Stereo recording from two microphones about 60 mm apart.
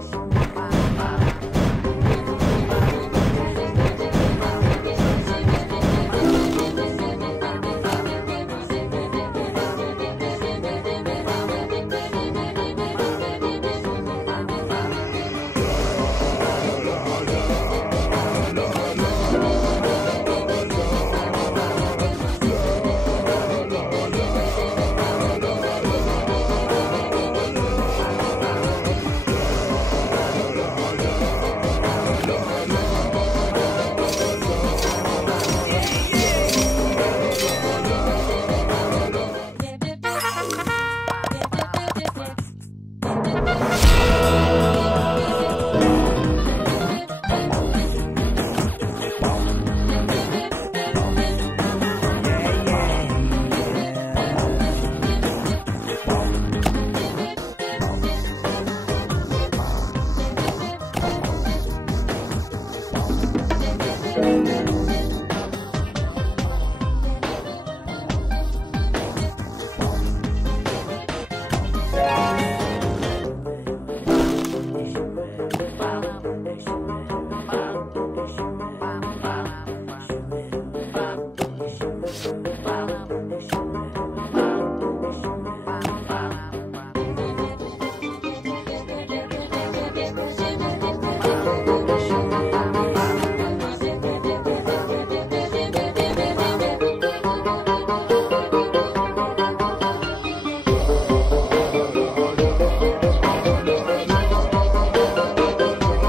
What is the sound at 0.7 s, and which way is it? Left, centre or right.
Music, centre.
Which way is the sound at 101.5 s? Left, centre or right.
Right.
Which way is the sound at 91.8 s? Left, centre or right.
Centre.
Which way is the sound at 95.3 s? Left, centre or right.
Centre.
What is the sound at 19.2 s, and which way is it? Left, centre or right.
Music, centre.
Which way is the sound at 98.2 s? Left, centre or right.
Right.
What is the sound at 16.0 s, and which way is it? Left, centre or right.
Music, left.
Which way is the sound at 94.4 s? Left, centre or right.
Left.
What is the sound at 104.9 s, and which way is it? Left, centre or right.
Music, centre.